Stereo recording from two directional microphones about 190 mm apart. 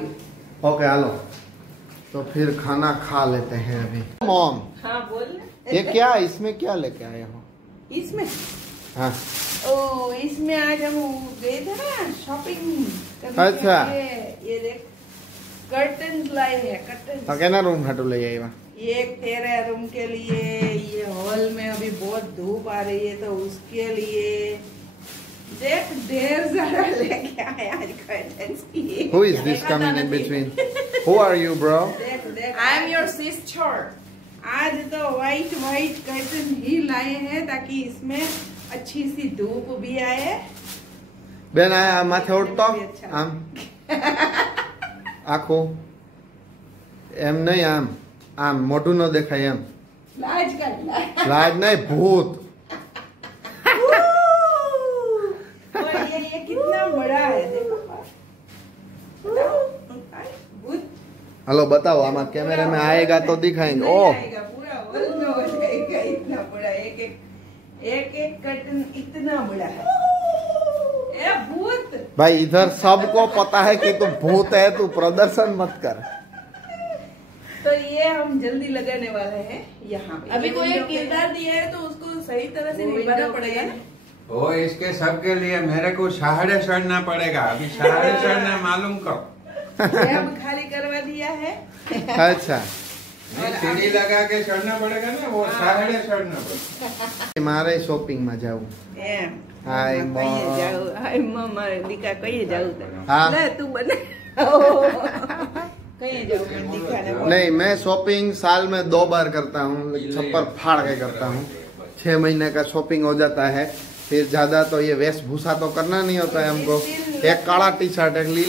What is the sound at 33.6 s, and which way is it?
A woman's voice, 35° right (ahead or behind).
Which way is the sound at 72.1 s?
15° right (ahead or behind).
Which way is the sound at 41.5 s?
10° right (ahead or behind).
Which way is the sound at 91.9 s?
Centre (ahead or behind).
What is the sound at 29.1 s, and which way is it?
Speech, 10° right (ahead or behind).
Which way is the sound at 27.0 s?
5° right (ahead or behind).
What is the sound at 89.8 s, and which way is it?
A man's voice, 10° right (ahead or behind).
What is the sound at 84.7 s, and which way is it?
A woman's voice, 15° left (ahead or behind).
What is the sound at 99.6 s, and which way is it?
Speech, centre (ahead or behind).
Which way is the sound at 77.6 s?
15° left (ahead or behind).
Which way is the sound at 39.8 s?
Centre (ahead or behind).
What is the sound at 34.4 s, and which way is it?
A woman's voice, centre (ahead or behind).